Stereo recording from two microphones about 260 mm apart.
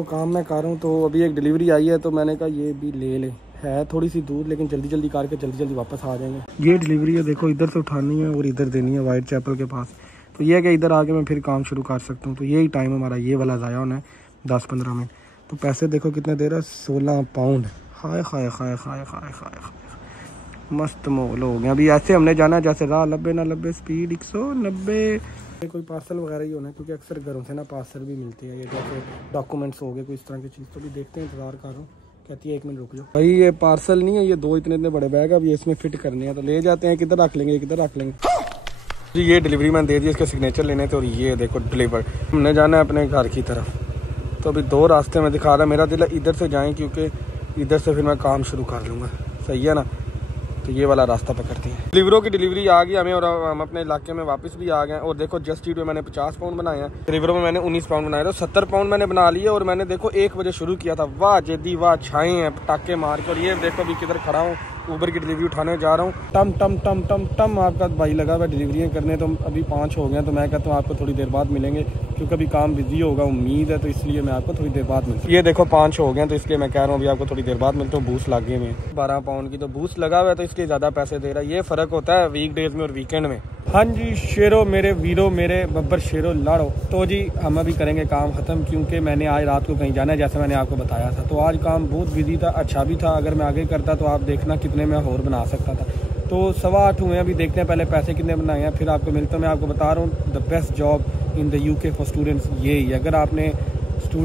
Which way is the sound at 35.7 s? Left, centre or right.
Centre.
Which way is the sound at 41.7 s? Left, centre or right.
Centre.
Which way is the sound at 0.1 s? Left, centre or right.
Centre.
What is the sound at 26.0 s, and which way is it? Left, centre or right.
Speech, centre.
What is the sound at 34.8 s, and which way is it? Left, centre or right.
A man's voice, right.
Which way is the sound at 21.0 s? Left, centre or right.
Centre.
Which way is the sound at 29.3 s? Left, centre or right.
Centre.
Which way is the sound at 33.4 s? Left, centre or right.
Right.